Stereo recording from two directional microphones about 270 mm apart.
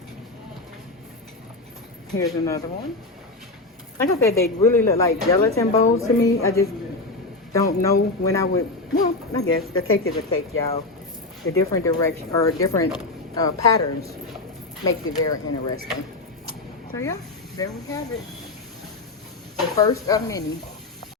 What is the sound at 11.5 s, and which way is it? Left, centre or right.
Speech, centre.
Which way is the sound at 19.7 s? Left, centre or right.
Centre.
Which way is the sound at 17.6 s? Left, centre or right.
Centre.